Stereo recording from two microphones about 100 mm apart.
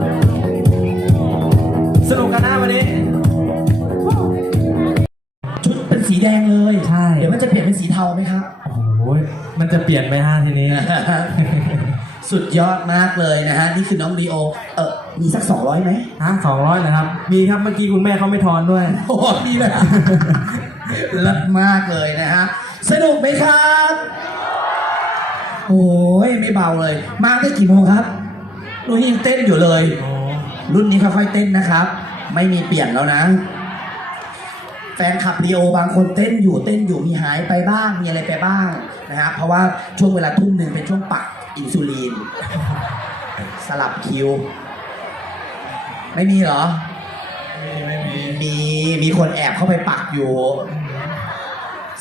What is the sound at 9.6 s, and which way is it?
A man's voice, 45° right (ahead or behind).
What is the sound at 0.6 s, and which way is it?
Music, 40° right (ahead or behind).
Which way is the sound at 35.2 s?
35° right (ahead or behind).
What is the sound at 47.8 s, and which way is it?
A man's voice, 35° right (ahead or behind).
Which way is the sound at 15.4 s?
35° right (ahead or behind).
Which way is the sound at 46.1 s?
35° right (ahead or behind).